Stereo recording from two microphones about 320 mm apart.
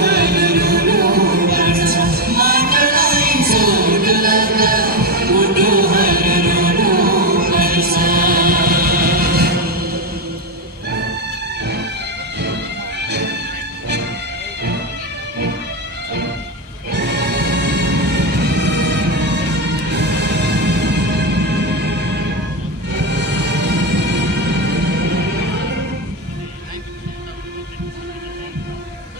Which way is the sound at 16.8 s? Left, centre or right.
Right.